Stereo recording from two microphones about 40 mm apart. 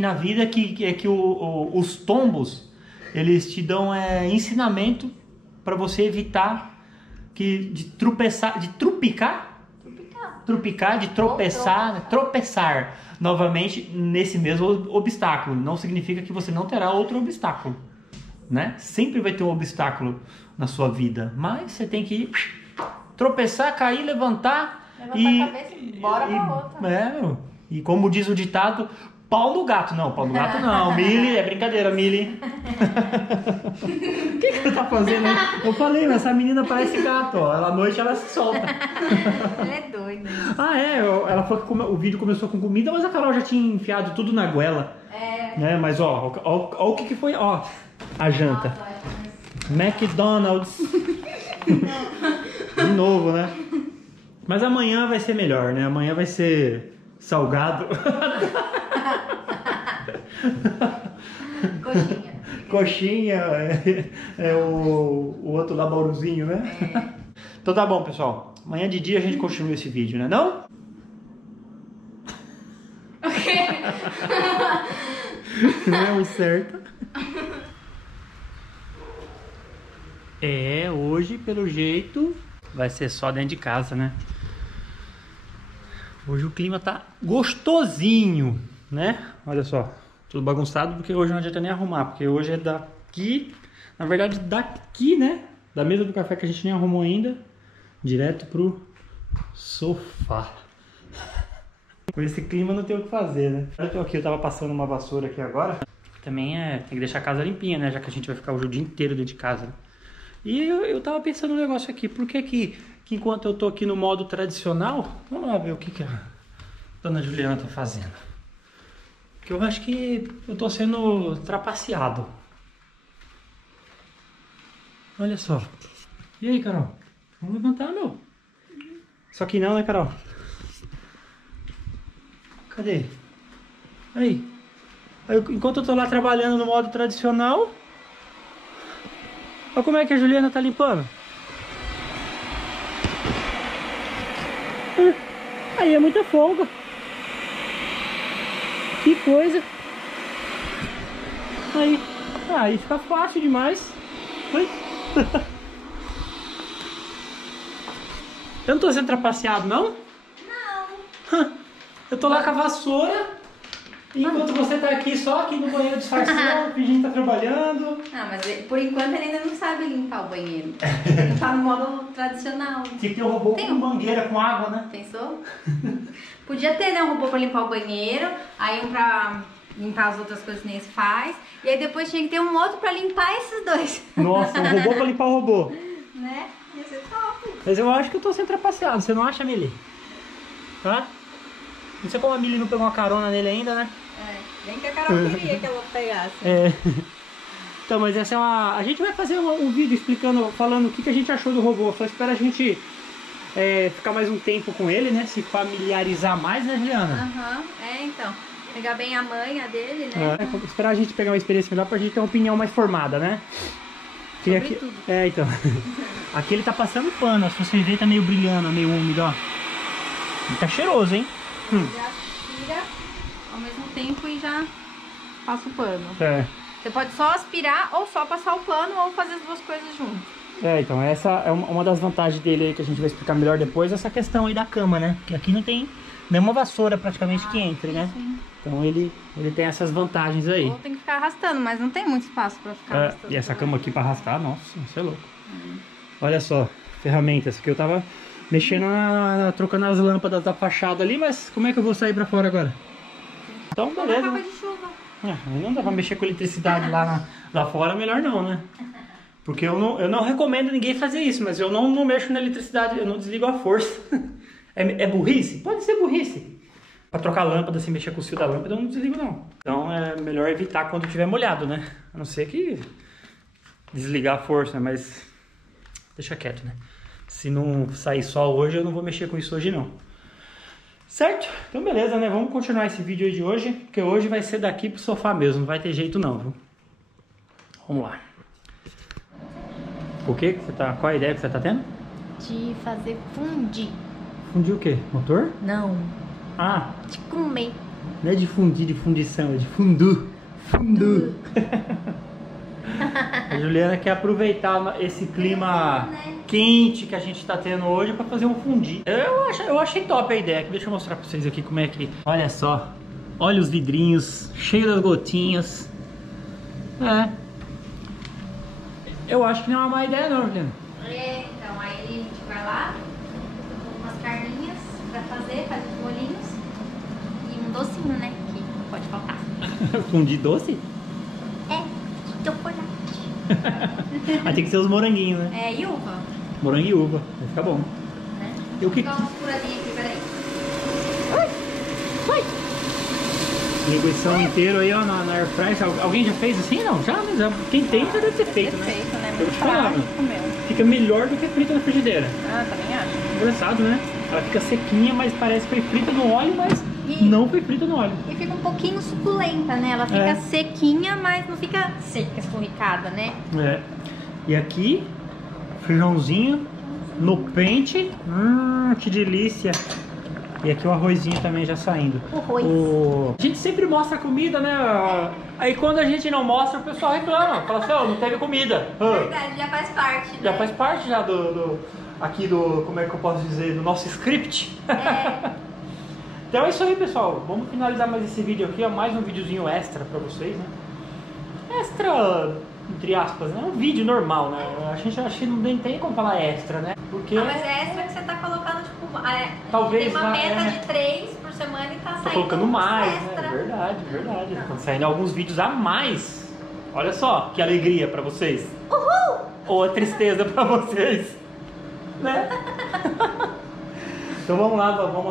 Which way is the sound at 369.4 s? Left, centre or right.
Right.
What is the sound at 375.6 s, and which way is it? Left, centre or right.
A woman's voice, right.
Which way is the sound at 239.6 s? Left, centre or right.
Right.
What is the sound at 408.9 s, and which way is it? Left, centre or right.
A man's voice, centre.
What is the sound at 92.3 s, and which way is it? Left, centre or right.
Speech, right.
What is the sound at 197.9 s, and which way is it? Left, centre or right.
A man's voice, right.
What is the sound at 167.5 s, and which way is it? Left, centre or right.
Speech, right.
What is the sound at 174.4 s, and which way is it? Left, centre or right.
A woman's voice, right.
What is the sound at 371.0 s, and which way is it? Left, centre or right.
Speech, right.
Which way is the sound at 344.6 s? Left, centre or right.
Right.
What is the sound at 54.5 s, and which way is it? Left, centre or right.
A man's voice, right.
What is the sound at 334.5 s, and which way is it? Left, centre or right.
Speech, right.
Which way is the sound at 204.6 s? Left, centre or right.
Centre.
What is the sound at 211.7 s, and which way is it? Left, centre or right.
Speech, right.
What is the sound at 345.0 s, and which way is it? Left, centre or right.
Speech, right.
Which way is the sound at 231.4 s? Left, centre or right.
Right.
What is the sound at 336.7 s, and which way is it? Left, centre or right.
A man's voice, right.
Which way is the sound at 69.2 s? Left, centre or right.
Right.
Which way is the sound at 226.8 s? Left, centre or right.
Right.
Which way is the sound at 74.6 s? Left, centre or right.
Right.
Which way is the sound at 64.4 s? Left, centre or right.
Right.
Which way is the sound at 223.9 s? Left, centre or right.
Right.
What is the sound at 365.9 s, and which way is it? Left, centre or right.
Speech, right.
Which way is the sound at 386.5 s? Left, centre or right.
Right.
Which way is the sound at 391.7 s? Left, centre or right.
Right.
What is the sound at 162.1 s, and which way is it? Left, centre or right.
A woman's voice, right.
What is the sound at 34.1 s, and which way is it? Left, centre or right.
Speech, right.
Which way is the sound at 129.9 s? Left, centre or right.
Right.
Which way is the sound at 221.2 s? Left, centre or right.
Centre.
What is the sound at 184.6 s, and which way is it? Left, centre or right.
A woman's voice, centre.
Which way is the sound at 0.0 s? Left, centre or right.
Centre.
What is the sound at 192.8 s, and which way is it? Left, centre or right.
A man's voice, right.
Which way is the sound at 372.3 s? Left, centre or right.
Right.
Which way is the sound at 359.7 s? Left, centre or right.
Right.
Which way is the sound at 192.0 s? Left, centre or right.
Centre.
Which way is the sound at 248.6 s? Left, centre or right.
Right.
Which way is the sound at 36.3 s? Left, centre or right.
Right.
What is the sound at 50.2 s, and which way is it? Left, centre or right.
Speech, right.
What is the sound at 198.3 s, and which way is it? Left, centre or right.
Speech, right.